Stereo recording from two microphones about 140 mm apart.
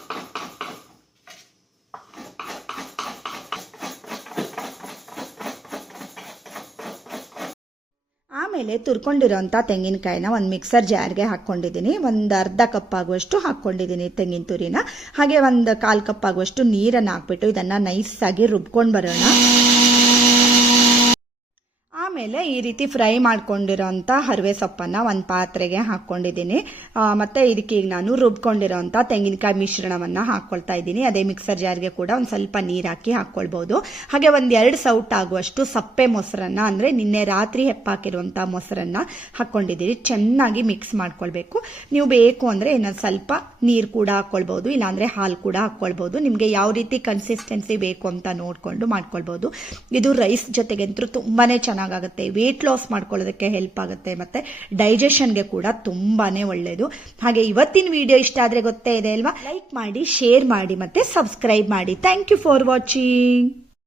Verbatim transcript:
ಆಮೇಲೆ ತುರ್ಕೊಂಡಿರೋಂಥ ತೆಂಗಿನಕಾಯಿನ ಒಂದು ಮಿಕ್ಸರ್ ಜಾರ್ಗೆ ಹಾಕ್ಕೊಂಡಿದ್ದೀನಿ. ಒಂದು ಅರ್ಧ ಕಪ್ ಆಗುವಷ್ಟು ಹಾಕ್ಕೊಂಡಿದ್ದೀನಿ ತೆಂಗಿನ ತುರಿನ. ಹಾಗೆ ಒಂದು ಕಾಲು ಕಪ್ ಆಗುವಷ್ಟು ನೀರನ್ನು ಹಾಕ್ಬಿಟ್ಟು ಇದನ್ನು ನೈಸಾಗಿ ರುಬ್ಕೊಂಡು ಬರೋಣ. ಆಮೇಲೆ ಈ ರೀತಿ ಫ್ರೈ ಮಾಡ್ಕೊಂಡಿರೋಂಥ ಹರಿವೆ ಸೊಪ್ಪನ್ನು ಒಂದು ಪಾತ್ರೆಗೆ ಹಾಕ್ಕೊಂಡಿದ್ದೀನಿ. ಮತ್ತು ಇದಕ್ಕೆ ಈಗ ನಾನು ರುಬ್ಕೊಂಡಿರೋಂಥ ತೆಂಗಿನಕಾಯಿ ಮಿಶ್ರಣವನ್ನು ಹಾಕ್ಕೊಳ್ತಾ ಇದ್ದೀನಿ. ಅದೇ ಮಿಕ್ಸರ್ ಜಾರ್ಗೆ ಕೂಡ ಒಂದು ಸ್ವಲ್ಪ ನೀರು ಹಾಕಿ ಹಾಕ್ಕೊಳ್ಬೋದು. ಹಾಗೆ ಒಂದು ಎರಡು ಸೌಟ್ ಆಗುವಷ್ಟು ಸಪ್ಪೆ ಮೊಸರನ್ನು, ಅಂದರೆ ನಿನ್ನೆ ರಾತ್ರಿ ಹೆಪ್ಪಾಕಿರುವಂಥ ಮೊಸರನ್ನು ಹಾಕ್ಕೊಂಡಿದ್ದೀನಿ. ಚೆನ್ನಾಗಿ ಮಿಕ್ಸ್ ಮಾಡ್ಕೊಳ್ಬೇಕು. ನೀವು ಬೇಕು ಅಂದರೆ ಇನ್ನೊಂದು ಸ್ವಲ್ಪ ನೀರು ಕೂಡ ಹಾಕ್ಕೊಳ್ಬೋದು, ಇಲ್ಲಾಂದರೆ ಹಾಲು ಕೂಡ ಹಾಕ್ಕೊಳ್ಬೋದು. ನಿಮಗೆ ಯಾವ ರೀತಿ ಕನ್ಸಿಸ್ಟೆನ್ಸಿ ಬೇಕು ಅಂತ ನೋಡಿಕೊಂಡು ಮಾಡ್ಕೊಳ್ಬೋದು. ಇದು ರೈಸ್ ಜೊತೆಗಂತೂ ತುಂಬಾ ಚೆನ್ನಾಗಿ ಆಗುತ್ತೆ. ವೇಟ್ ಲಾಸ್ ಮಾಡ್ಕೊಳ್ಳೋದಕ್ಕೆ ಹೆಲ್ಪ್ ಆಗುತ್ತೆ, ಮತ್ತೆ ಡೈಜೆಷನ್ಗೆ ಕೂಡ ತುಂಬಾನೇ ಒಳ್ಳೆಯದು. ಹಾಗೆ ಇವತ್ತಿನ ವಿಡಿಯೋ ಇಷ್ಟ ಆದ್ರೆ ಗೊತ್ತೇ ಇದೆ ಅಲ್ವಾ, ಲೈಕ್ ಮಾಡಿ, ಶೇರ್ ಮಾಡಿ, ಮತ್ತೆ ಸಬ್ಸ್ಕ್ರೈಬ್ ಮಾಡಿ. Thank you for watching.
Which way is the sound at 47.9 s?
10° right (ahead or behind).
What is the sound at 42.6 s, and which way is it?
A woman's voice, 10° right (ahead or behind).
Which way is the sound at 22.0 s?
5° right (ahead or behind).